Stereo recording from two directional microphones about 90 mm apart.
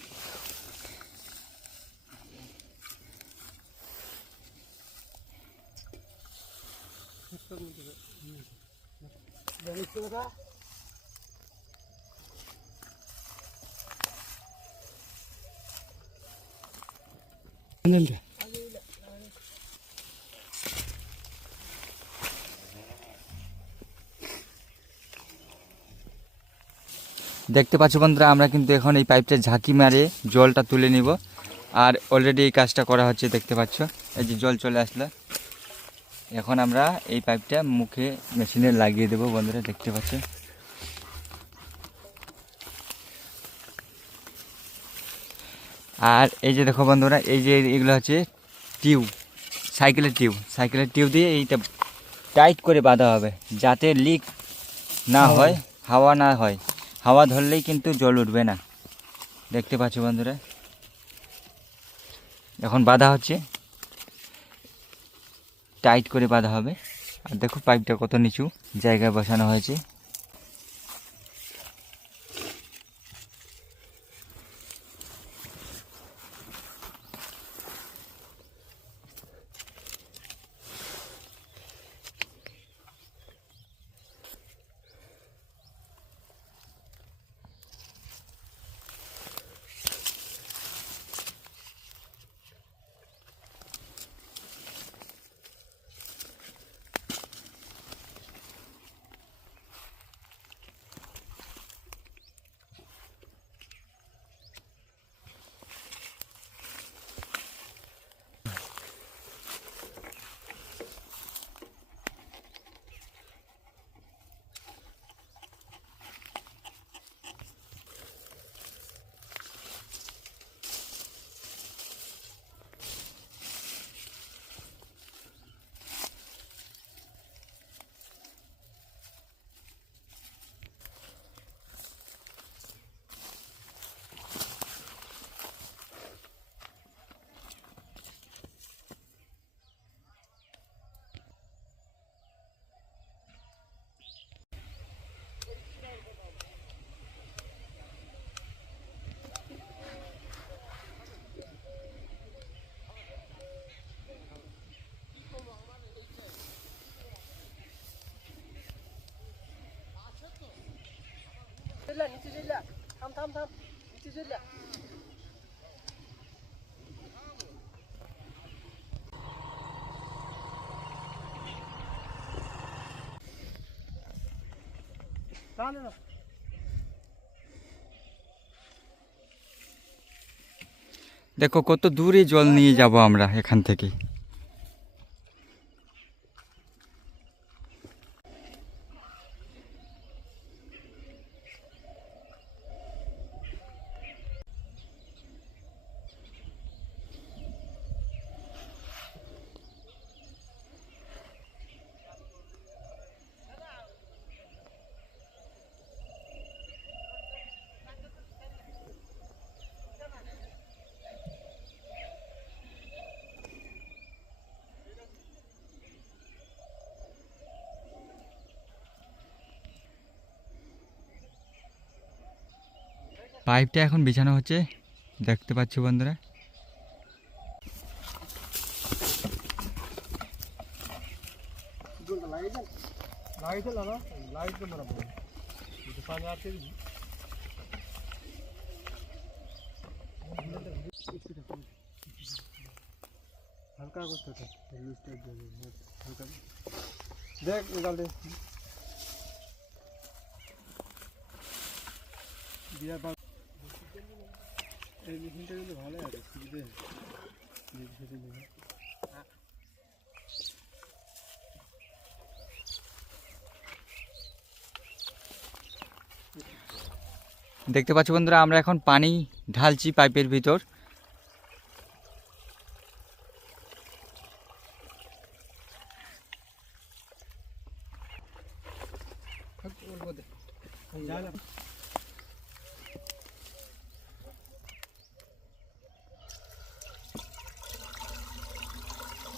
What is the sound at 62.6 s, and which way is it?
Speech, 5° left (ahead or behind).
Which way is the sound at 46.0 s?
10° left (ahead or behind).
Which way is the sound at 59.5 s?
Centre (ahead or behind).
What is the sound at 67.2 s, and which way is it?
Speech, 5° left (ahead or behind).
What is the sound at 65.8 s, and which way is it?
Speech, 10° left (ahead or behind).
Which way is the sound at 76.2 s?
10° left (ahead or behind).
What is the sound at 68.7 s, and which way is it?
Speech, 25° left (ahead or behind).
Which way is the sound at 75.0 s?
Centre (ahead or behind).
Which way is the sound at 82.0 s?
5° right (ahead or behind).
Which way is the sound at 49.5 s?
5° right (ahead or behind).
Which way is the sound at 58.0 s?
25° left (ahead or behind).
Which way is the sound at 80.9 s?
20° left (ahead or behind).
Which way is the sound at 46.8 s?
30° left (ahead or behind).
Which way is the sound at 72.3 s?
10° right (ahead or behind).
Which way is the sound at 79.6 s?
20° right (ahead or behind).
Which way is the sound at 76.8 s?
Centre (ahead or behind).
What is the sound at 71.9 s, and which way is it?
Roaring cats, 15° left (ahead or behind).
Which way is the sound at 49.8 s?
10° left (ahead or behind).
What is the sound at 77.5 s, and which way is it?
Horse, 20° left (ahead or behind).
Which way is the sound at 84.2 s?
90° right.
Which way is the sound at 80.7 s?
Centre (ahead or behind).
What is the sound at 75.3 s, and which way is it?
Boat, 5° right (ahead or behind).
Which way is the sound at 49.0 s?
Centre (ahead or behind).